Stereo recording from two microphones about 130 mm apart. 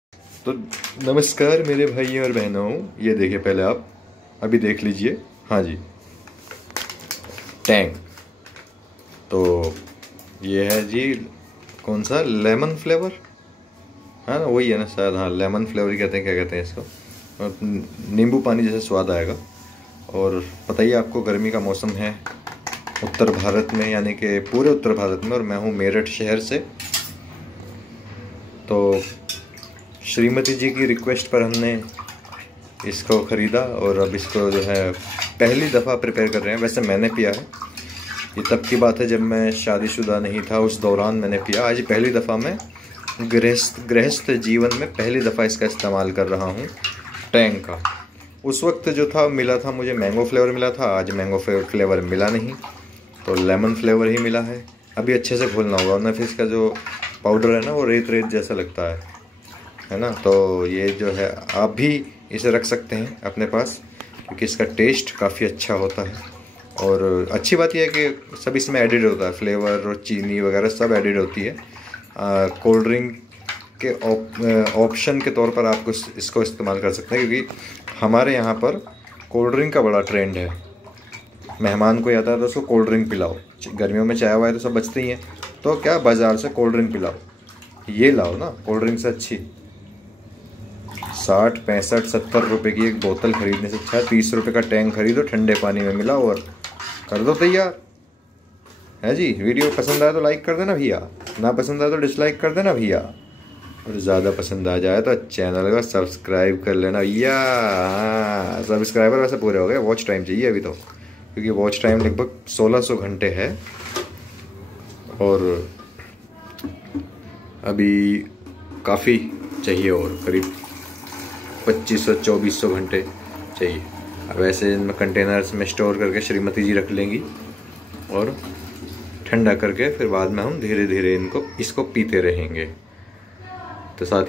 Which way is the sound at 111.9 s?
5° left (ahead or behind).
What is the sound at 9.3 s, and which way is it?
Speech, 10° left (ahead or behind).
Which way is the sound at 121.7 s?
10° left (ahead or behind).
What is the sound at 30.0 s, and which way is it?
Speech, 10° left (ahead or behind).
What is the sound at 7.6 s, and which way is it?
Speech, 10° left (ahead or behind).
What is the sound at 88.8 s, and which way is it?
Speech, 15° left (ahead or behind).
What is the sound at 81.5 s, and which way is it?
Speech, 5° left (ahead or behind).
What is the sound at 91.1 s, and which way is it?
Speech, 10° left (ahead or behind).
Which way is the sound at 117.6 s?
10° left (ahead or behind).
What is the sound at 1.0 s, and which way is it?
Speech, 10° left (ahead or behind).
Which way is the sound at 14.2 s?
10° left (ahead or behind).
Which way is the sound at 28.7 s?
10° left (ahead or behind).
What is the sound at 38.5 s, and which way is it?
Speech, 5° left (ahead or behind).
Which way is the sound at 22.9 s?
15° left (ahead or behind).